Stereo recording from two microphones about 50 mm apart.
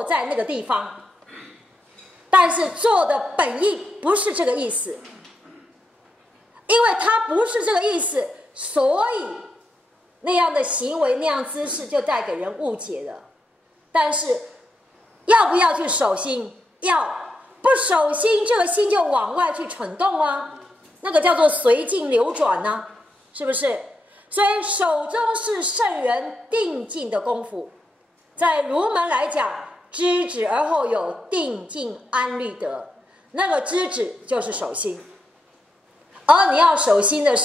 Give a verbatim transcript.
在那个地方，但是做的本意不是这个意思，因为他不是这个意思，所以那样的行为那样姿势就带给人误解了。但是要不要去守心？要，不守心，这个心就往外去蠢动啊，那个叫做随境流转啊，是不是？所以守中是圣人定境的功夫，在儒门来讲，知止而后有定境安律德，那个知止就是守心，而你要守心的时候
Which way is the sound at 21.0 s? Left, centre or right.
Right.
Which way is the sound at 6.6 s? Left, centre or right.
Right.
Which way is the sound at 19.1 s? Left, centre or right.
Right.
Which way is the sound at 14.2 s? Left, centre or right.
Centre.